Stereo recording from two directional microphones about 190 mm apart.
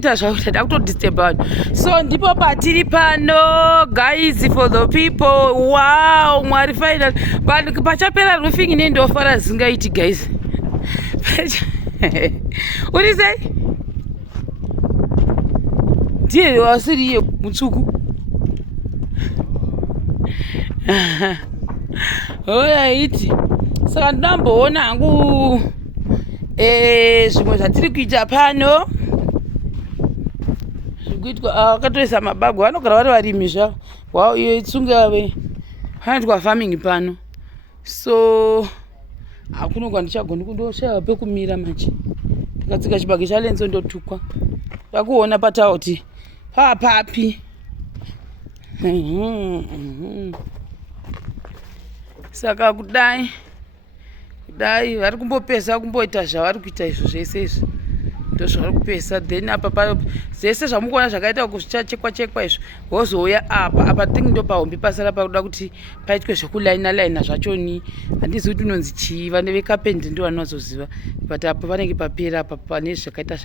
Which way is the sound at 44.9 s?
45° right (ahead or behind).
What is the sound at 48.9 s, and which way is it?
Speech, 35° right (ahead or behind).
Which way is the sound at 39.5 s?
25° right (ahead or behind).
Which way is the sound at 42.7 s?
50° right (ahead or behind).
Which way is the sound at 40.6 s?
60° right (ahead or behind).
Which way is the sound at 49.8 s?
50° right (ahead or behind).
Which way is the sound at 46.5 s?
60° right (ahead or behind).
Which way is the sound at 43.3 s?
20° right (ahead or behind).